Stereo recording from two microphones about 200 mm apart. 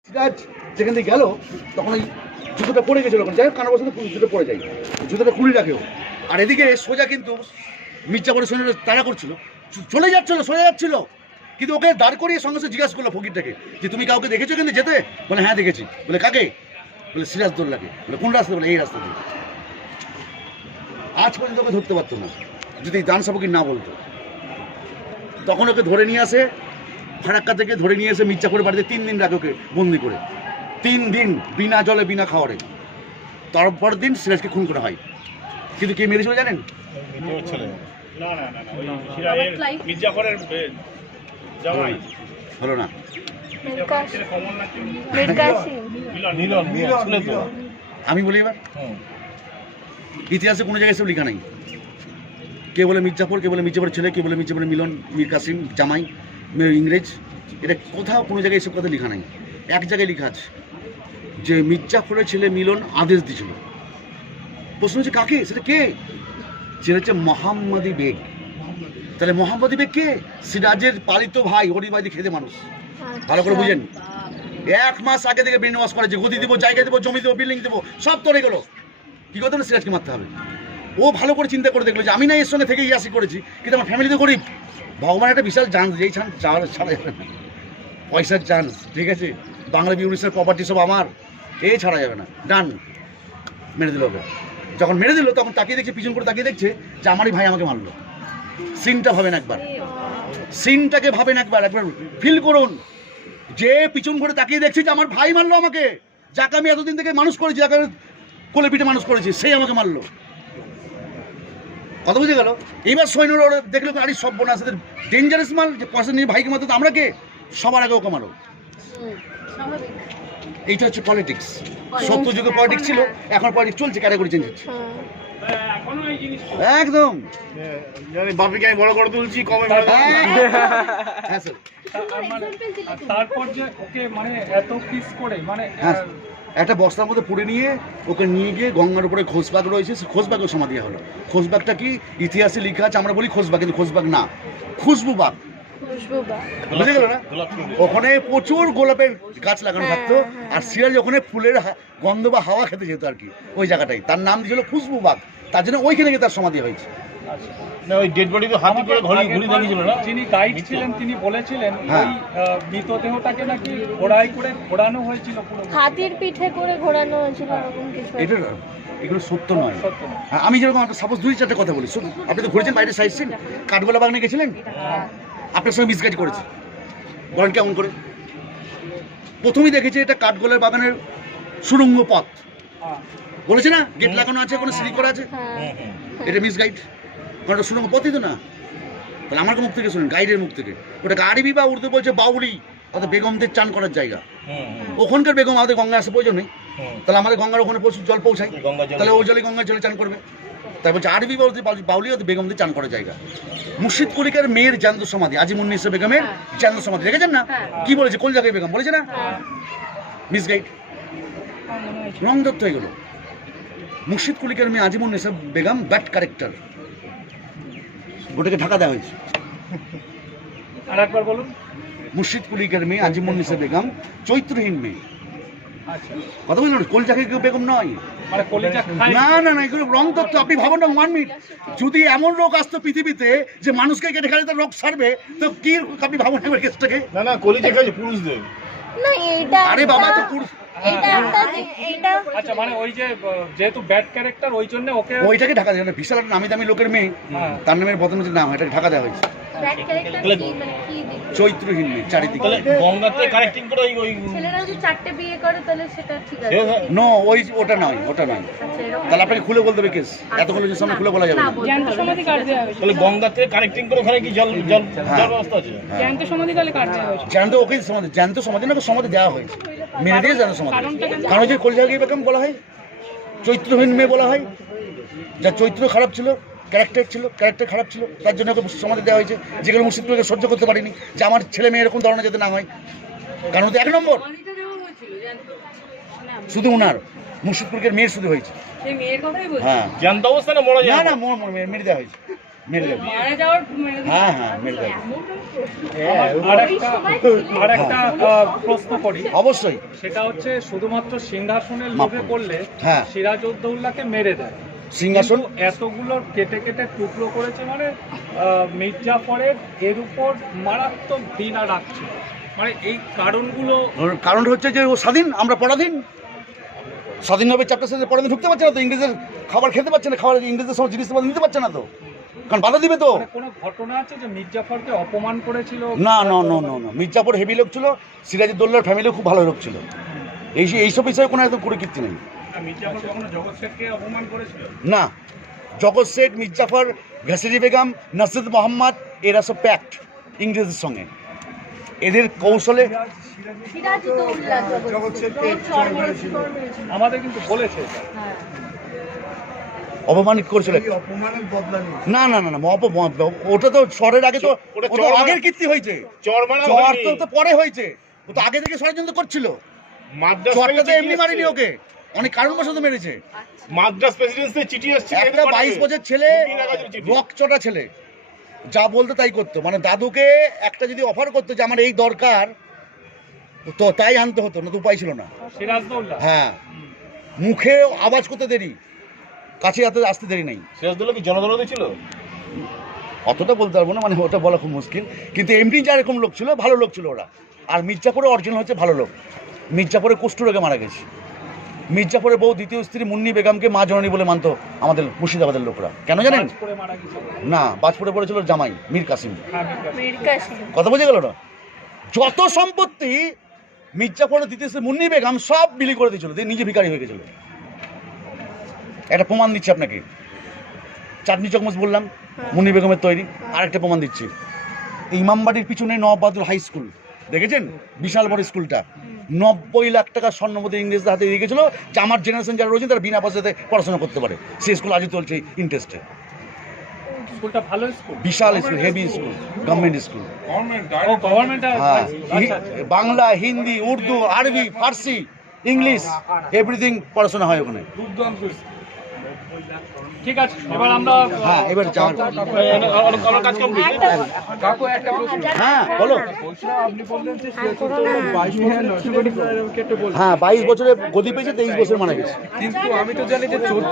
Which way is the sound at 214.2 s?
70° right (ahead or behind).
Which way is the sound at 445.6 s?
35° left (ahead or behind).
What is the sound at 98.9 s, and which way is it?
A man's voice, 65° right (ahead or behind).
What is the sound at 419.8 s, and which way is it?
A man's voice, 35° right (ahead or behind).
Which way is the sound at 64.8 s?
85° right.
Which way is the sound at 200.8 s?
80° right.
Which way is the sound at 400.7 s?
40° right (ahead or behind).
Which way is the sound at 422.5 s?
45° right (ahead or behind).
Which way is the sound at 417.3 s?
40° right (ahead or behind).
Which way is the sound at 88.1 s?
60° right (ahead or behind).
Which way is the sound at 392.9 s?
45° right (ahead or behind).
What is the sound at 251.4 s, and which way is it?
A man's voice, 65° right (ahead or behind).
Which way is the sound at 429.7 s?
45° right (ahead or behind).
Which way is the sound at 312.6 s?
65° right (ahead or behind).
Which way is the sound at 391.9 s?
35° right (ahead or behind).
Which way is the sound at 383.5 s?
40° right (ahead or behind).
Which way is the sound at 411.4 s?
45° right (ahead or behind).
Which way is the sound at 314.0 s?
10° right (ahead or behind).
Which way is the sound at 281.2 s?
50° right (ahead or behind).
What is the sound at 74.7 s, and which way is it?
A man's voice, 80° right.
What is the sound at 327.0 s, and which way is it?
A man's voice, 45° right (ahead or behind).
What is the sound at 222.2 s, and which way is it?
Speech, 75° right (ahead or behind).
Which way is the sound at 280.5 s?
65° right (ahead or behind).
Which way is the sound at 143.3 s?
70° right (ahead or behind).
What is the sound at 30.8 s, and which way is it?
A man's voice, 70° right (ahead or behind).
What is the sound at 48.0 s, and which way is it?
A man's voice, 75° right (ahead or behind).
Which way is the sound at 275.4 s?
70° right (ahead or behind).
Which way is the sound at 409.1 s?
45° right (ahead or behind).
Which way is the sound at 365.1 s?
65° right (ahead or behind).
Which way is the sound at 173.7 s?
55° right (ahead or behind).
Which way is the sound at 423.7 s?
45° right (ahead or behind).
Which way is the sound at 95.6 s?
70° right (ahead or behind).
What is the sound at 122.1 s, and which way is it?
A man's voice, 65° right (ahead or behind).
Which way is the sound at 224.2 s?
65° right (ahead or behind).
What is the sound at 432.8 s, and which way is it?
A man's voice, 45° right (ahead or behind).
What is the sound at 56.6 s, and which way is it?
A man's voice, 90° right.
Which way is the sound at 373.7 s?
65° right (ahead or behind).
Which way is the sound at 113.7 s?
90° right.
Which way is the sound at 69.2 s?
80° right.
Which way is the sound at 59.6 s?
80° right.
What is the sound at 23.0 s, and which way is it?
Speech, 65° right (ahead or behind).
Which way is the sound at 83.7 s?
65° right (ahead or behind).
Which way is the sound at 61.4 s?
90° right.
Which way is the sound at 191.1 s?
70° right (ahead or behind).